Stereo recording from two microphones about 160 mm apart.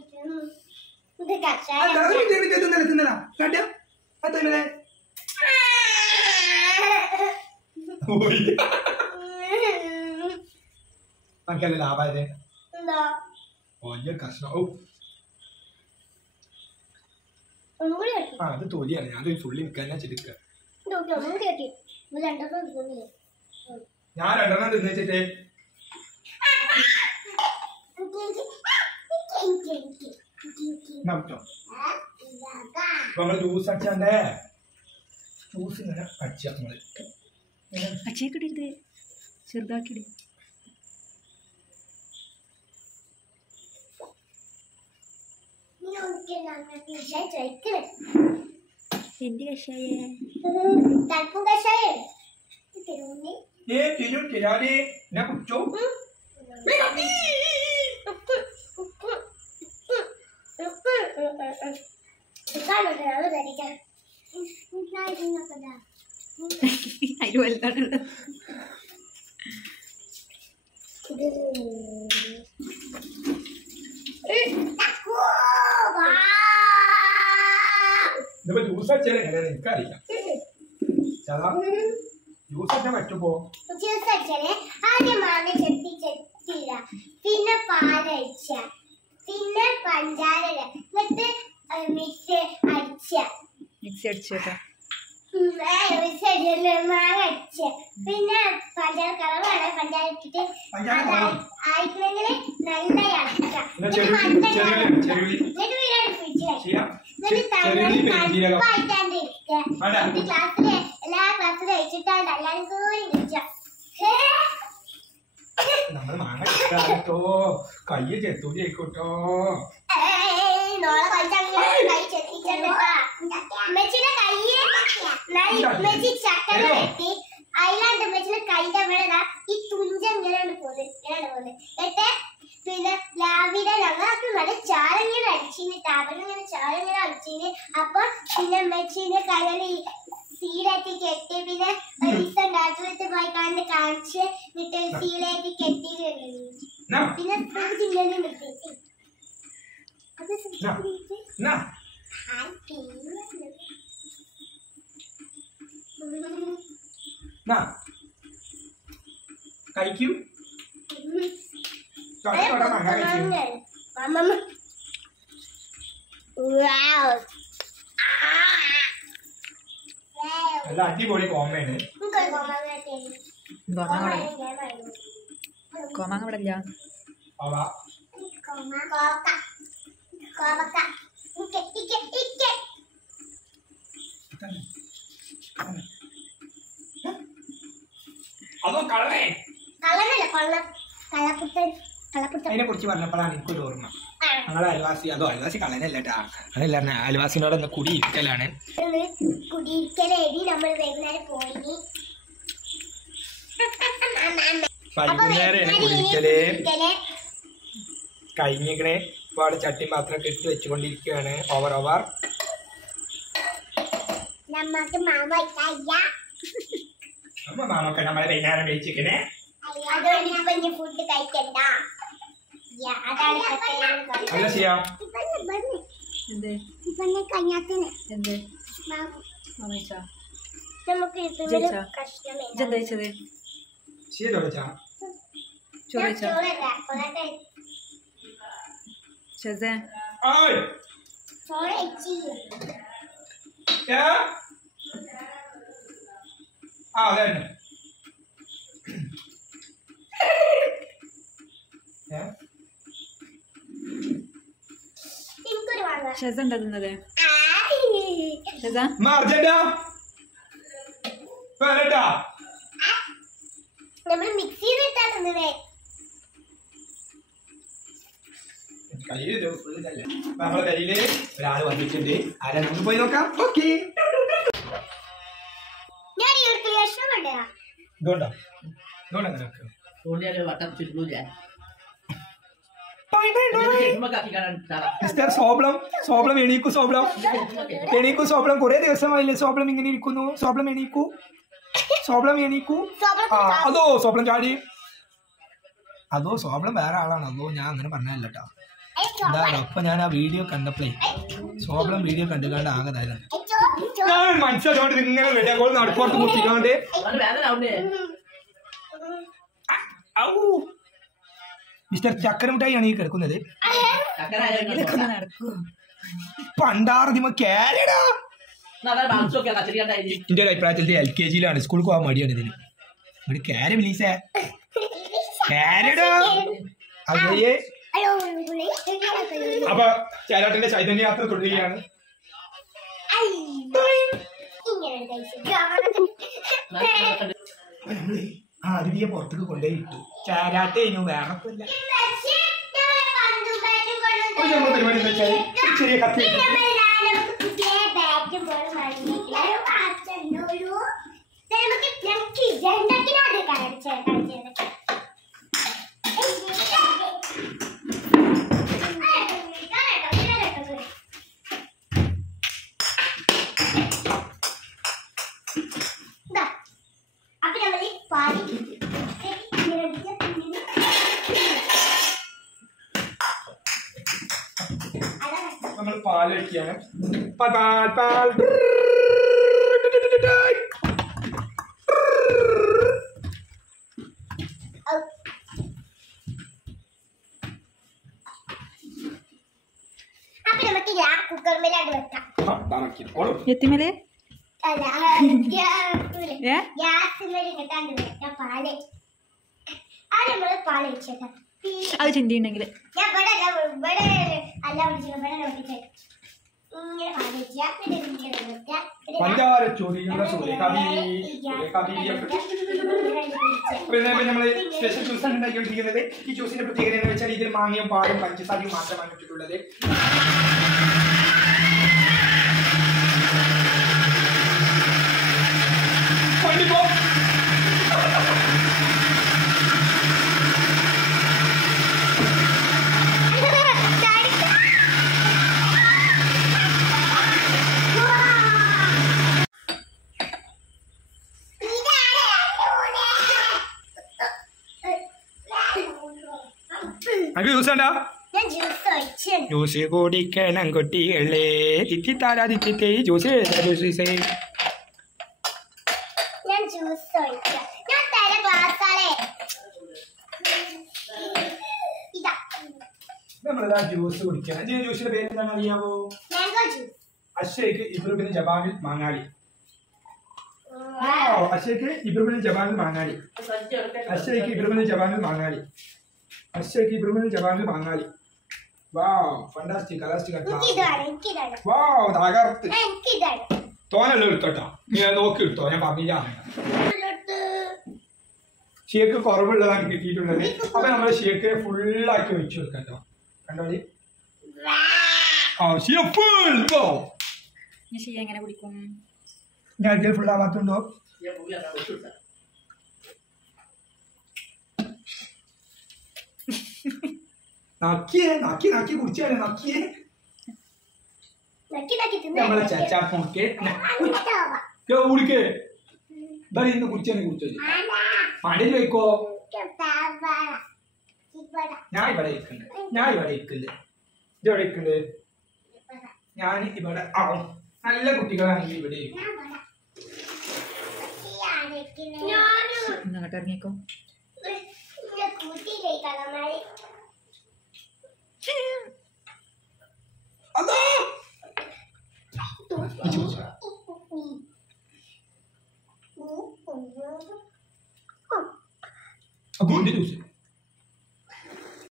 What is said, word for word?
തിന്നല തിന്നല കാട്ടിയ അത്തല്ലേ നമുക്കല്ലേ ലാഭമായത് വലിയ കഷ്ണം. ഓ ആ അത് തൊലിയാണ്. ഞാൻ ഫുള്ളി നിൽക്കാൻ ചെടുക്കുക. ഞാൻ രണ്ടെണ്ണം തിന്നിച്ചിട്ട് നമ്മള് ജ്യൂസ് അടിച്ചാണ്ടേ ജ്യൂസ് ഇങ്ങനെ അടിച്ച നമ്മള് അച്ചേക്കിടരുത് ചെറുതാക്കിട്. എന്ത് കഷായ തണുപ്പും കഷായ അതിന് വലുതാണുള്ളത്. ജ്യൂസ് അടിച്ചാൽ എങ്ങനെയാ എനിക്കറിയാം. ജ്യൂസ് അടിച്ചാൽ പറ്റുമ്പോ ജ്യൂസ് അടിച്ചാല് ആദ്യമാണ് ചെത്തി ചെത്തില്ല, പിന്നെ പാലടിച്ച, പിന്നെ പഞ്ചാര എന്നിട്ട് മിക്സ് അടിച്ച മിക്സ് അടിച്ചേട്ടാ മിക്സ് അടിച്ചല്ലേ മാങ്ങ അടിച്ച, പിന്നെ പഞ്ചാര കുറവാണ് പഞ്ചാര ഇട്ടിട്ട് ആയിക്കണെങ്കില് നല്ല ഇളക്കാം. എന്നിട്ട് ക്ലാസ്സില് എല്ലാ ക്ലാസ്സിലും അയച്ചിട്ടാണ്ട് എല്ലാരും കൂടി നമ്മള് മാങ്ങ കേട്ടോ കയ്യ ചെത്തൂടി ആയിക്കോട്ടോ. മെച്ചിന്റെ കയ്യെ മെച്ചി ചക്കര വെട്ടി അതിലാണ്ട് മെച്ചിന്റെ കൈന്റെ അവിടെ ഈ തുഞ്ച ഇങ്ങനെയാണ് പോകുന്നത് ഇങ്ങനെയാണ് പോകുന്നത്. എന്നിട്ട് പിന്നെ രാവിലെ ഞങ്ങൾക്ക് നല്ല ചാരങ്ങനെ അടിച്ചിന് ടവറിങ്ങനെ ചാരങ്ങനെ അടിച്ചിന്. അപ്പൊ പിന്നെ മെച്ചിന്റെ കയ്യിൽ സീലായിട്ട് കെട്ടി പിന്നെ ഒരു ദിവസം ഡോക്ടറെടുത്ത് പോയി കണ്ട് കാണിച്ച് എന്നിട്ട് സീലായിട്ട് കെട്ടി പിന്നെ ചിങ്ങനെ നിർത്തി കഴിക്കൂ. നല്ല അടിപൊളി കോമയാണ്. കോമാങ്ങ ഇവിടെ ഇല്ല. അതോ കള്ളേ കള്ളനല്ല കള്ള കള്ളപ്പുത്തൻ അതിനെ കുറിച്ച് പറഞ്ഞപ്പോഴാണ് എനിക്കൊരു ഓർമ്മ. ഞങ്ങളെ അയൽവാസി അതോ അയൽവാസി കളനല്ലട്ടാ അതല്ല അയൽവാസിനോട് ഒന്ന് കുടിയിരിക്കലാണ്. വൈകുന്നേരം കുടിയിരിക്കല് കഴിഞ്ഞിക്കണേ. ഇപ്പൊ അവിടെ ചട്ടി പാത്രമൊക്കെ എടുത്ത് വെച്ചുകൊണ്ടിരിക്കുകയാണ്. ഓവർ ഓവർ അമ്മ മാമൊക്കെ നമ്മളെ വൈകുന്നേരം കഴിച്ചിക്കണേ. ഫുഡ് കഴിക്കണ്ട അല്ല ചെയ്യാം ഷെസ എന്താ തിന്നത്? നമ്മളെ കയ്യില് ഒരാള് വന്നിട്ടുണ്ട്. ആരാ നമുക്ക് പോയി നോക്കാം. Okay ഇതുകൊണ്ടോ mister സോബ്ലം സോബ്ലം എണീക്കൂ. സോബ്ലം എണീക്കൂ. സോബ്ലം കുറെ ദിവസമായില്ലേ സോബ്ലം ഇങ്ങനെ ഇരിക്കുന്നു. സോബ്ലം എണീക്കൂ. സോബ്ലം എണീക്കൂ. അതോ സോബ്ലം ചാടി അതോ സോബളം വേറെ ആളാണ്. അതോ ഞാൻ അങ്ങനെ പറഞ്ഞല്ല കേട്ടോ. എന്താണ് അപ്പൊ ഞാൻ ആ വീഡിയോ കണ്ടപ്പോഴേ സോബളം വീഡിയോ കണ്ടുകൊണ്ട് ആകതായിരുന്നു. മനസ്സിലോട്ട് ഇങ്ങനെ വെടിയാക്കോൾ നടുപ്പുറത്ത് കുത്തിക്കാണ്ട് മിസ്റ്റർ ചക്കരമിഠായിയാണ് ഈ കിടക്കുന്നത്. പണ്ടാറതിമ കേരടാ. എന്റെ അഭിപ്രായത്തിൽ എൽ കെ ജിയിലാണ്, സ്കൂളിൽ പോകാൻ മടിയാണ് ഇതിന്. ഇവിടെ കേര വിലീസേ കേരടാ. അതേ അപ്പൊ ചേരാട്ടന്റെ ചൈതന്യ യാത്ര തുടരുകയാണ്. ആ അരുവിയെ പുറത്തേക്ക് കൊണ്ടുപോയി ഇട്ടു. ചേരാട്ടേനു വേറെ പരിപാടി എന്താ വെച്ചാൽ ചെറിയ കത്തി നമ്മൾ പാല് വെക്കുകയാണ്. പാൽ പാൽ പാൽ എത്തിമേലെ അത് ചിന്തി ഉണ്ടെങ്കിൽ പിന്നെ നമ്മള് സ്പെഷ്യൽ ജ്യൂസാണ് ഉണ്ടാക്കിക്കൊണ്ടിരിക്കുന്നത്. ഈ ജ്യൂസിന്റെ പ്രത്യേകത എന്ന് വെച്ചാൽ ഇതിൽ മാങ്ങയും പാലും പഞ്ചസാരയും മാത്രമാണ് ഇട്ടിട്ടുള്ളത്. ജ്യൂസ് കുടിക്കണം കുട്ടികളെ, തിത്തിത്താലാ തിത്തിത്തേ ജ്യൂസ് ജ്യൂസ് നമ്മളതാ ജ്യൂസ് കുടിക്കണം. ജ്യൂസിന്റെ പേര് എന്താണ് അറിയാവോ? അശ്വയ്ക്ക് ഇബ്രുബിന് ജബാനിൽ മാങ്ങാടി. അശ്വയ്ക്ക് ഇബ്രുബിന് ജബാനിൽ മാങ്ങാടി. അശ്വയ്ക്ക് ഇബ്രുബിന് ജബാനിൽ മാങ്ങാടി. അശ്വയ്ക്ക് ഇബ്രുബിന് ജബാനിൽ മാങ്ങാടി. വാവ് ഫണ്ടാസ്റ്റിക് അലാസ്റ്റിക്. വാവ് തകർത്ത്. തോനല്ലോ എടുത്തോട്ടാ, ഞാൻ നോക്കി എടുത്തോ, ഞാൻ പറഞ്ഞില്ല. ഷേക്ക് കുറവുള്ളതാണ് കിട്ടിയിട്ടുള്ളത്. അപ്പൊ നമ്മള് ഷേക്ക് ഫുള്ളാക്കി വെച്ചു കൊടുക്കട്ടോ. കണ്ടോളി. ഞാൻ ഇതിൽ ഫുള്ളാവാത്തുണ്ടോ? നക്കിയേ നക്കി നക്കി കുടിച്ചാണ്. നക്കിയേ നമ്മളെ ചച്ചാപ്പൊക്കെ കുടിക്കേ. ഇതാ ഇന്ന് കുടിച്ചാണ് കുടിച്ചോ. മടിയിൽ വെക്കോ. ഞാൻ ഇവിടെ ഇരിക്കണ്ട്. ഞാൻ ഇവിടെ ഇരിക്കണ്ട്. ഇതെവിടെ ഇരിക്കണ്ട്? ഞാൻ ഇവിടെ ആവും. നല്ല കുട്ടികളാണെങ്കിൽ ഇവിടെ ഇറങ്ങിക്കോ.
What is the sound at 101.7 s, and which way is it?
Child singing, centre (ahead or behind).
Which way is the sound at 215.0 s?
20° left (ahead or behind).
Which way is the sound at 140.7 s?
Centre (ahead or behind).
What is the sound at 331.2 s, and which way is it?
A man's voice, 20° right (ahead or behind).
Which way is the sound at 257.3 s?
20° left (ahead or behind).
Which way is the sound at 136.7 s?
Centre (ahead or behind).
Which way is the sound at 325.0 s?
20° left (ahead or behind).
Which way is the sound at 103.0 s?
Centre (ahead or behind).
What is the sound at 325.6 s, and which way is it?
Speech, 35° right (ahead or behind).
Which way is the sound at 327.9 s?
Centre (ahead or behind).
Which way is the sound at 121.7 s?
Centre (ahead or behind).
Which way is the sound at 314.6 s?
20° left (ahead or behind).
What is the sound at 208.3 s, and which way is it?
Speech, 20° right (ahead or behind).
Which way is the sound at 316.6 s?
40° left (ahead or behind).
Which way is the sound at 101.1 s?
Centre (ahead or behind).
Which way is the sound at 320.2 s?
40° right (ahead or behind).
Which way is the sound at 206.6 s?
Centre (ahead or behind).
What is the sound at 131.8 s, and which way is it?
Babbling, centre (ahead or behind).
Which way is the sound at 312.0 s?
45° left (ahead or behind).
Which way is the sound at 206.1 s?
20° right (ahead or behind).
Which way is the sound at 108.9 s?
Centre (ahead or behind).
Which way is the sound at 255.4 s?
Centre (ahead or behind).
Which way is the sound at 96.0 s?
Centre (ahead or behind).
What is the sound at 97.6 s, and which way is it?
A child's voice, centre (ahead or behind).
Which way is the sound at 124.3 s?
Centre (ahead or behind).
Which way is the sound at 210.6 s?
Centre (ahead or behind).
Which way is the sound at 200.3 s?
50° left (ahead or behind).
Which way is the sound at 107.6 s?
Centre (ahead or behind).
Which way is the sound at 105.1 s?
Centre (ahead or behind).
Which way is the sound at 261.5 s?
20° right (ahead or behind).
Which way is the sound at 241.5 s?
Centre (ahead or behind).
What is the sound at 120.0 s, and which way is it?
Singing, centre (ahead or behind).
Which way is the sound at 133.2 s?
Centre (ahead or behind).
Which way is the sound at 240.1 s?
40° right (ahead or behind).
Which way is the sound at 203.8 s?
45° left (ahead or behind).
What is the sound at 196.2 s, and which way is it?
A man's voice, 90° right.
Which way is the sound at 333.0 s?
Centre (ahead or behind).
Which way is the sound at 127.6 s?
Centre (ahead or behind).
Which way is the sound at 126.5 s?
20° right (ahead or behind).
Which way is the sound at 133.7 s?
Centre (ahead or behind).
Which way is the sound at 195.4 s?
40° right (ahead or behind).